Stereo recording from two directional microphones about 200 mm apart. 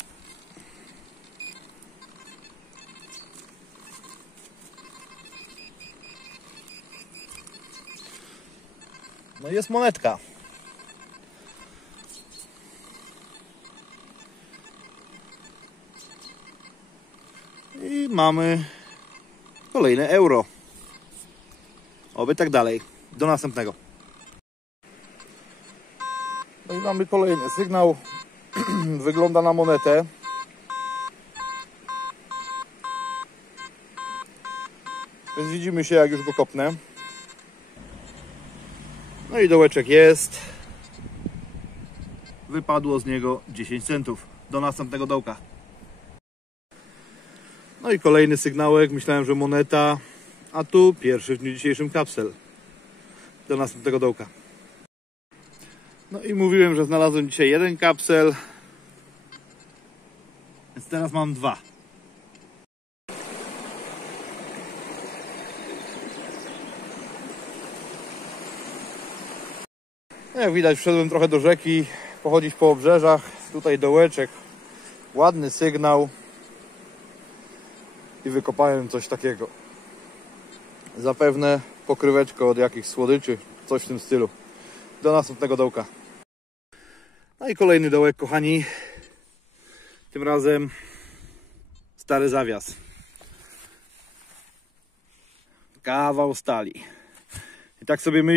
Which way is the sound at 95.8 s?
10° right (ahead or behind).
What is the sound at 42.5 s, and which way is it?
Speech, centre (ahead or behind).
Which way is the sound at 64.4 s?
50° left (ahead or behind).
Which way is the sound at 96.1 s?
Centre (ahead or behind).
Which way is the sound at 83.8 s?
20° right (ahead or behind).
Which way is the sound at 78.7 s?
10° right (ahead or behind).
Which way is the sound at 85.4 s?
5° right (ahead or behind).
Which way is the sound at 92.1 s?
Centre (ahead or behind).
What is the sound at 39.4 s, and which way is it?
Speech, 5° right (ahead or behind).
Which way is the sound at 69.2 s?
45° left (ahead or behind).